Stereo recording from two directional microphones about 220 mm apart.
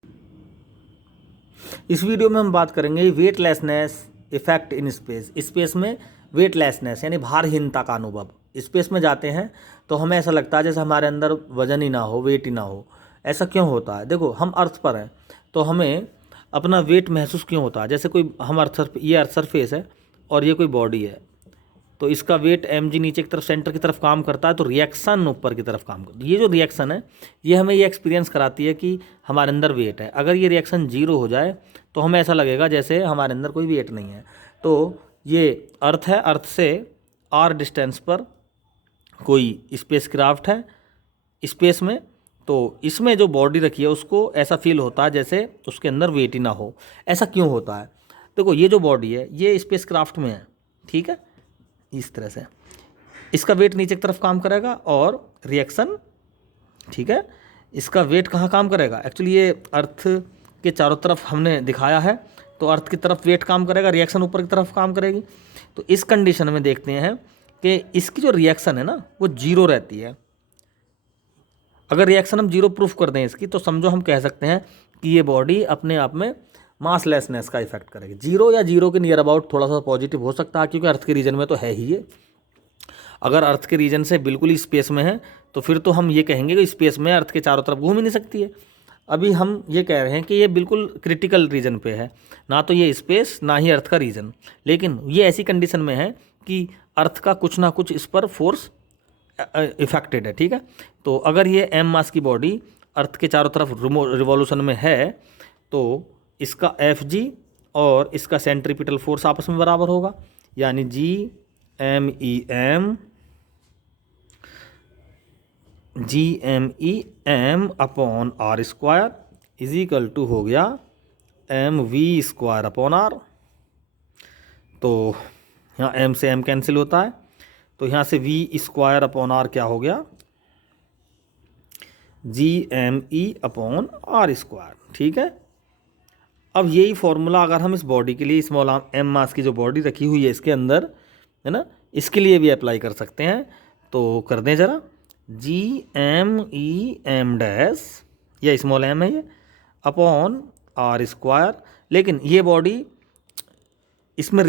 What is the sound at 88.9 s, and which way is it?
Speech, 15° right (ahead or behind).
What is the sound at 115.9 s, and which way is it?
Speech, 35° right (ahead or behind).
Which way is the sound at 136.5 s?
35° right (ahead or behind).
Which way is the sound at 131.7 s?
30° right (ahead or behind).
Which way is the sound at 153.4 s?
40° right (ahead or behind).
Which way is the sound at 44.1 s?
35° right (ahead or behind).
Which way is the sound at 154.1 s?
40° right (ahead or behind).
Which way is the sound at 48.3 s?
35° right (ahead or behind).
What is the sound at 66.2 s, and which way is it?
Speech, 40° right (ahead or behind).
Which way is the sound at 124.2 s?
35° right (ahead or behind).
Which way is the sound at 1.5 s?
10° right (ahead or behind).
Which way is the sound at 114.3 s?
35° right (ahead or behind).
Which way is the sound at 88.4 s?
35° right (ahead or behind).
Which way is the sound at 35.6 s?
30° right (ahead or behind).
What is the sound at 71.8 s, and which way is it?
A man's voice, 35° right (ahead or behind).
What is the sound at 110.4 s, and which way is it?
Speech, 35° right (ahead or behind).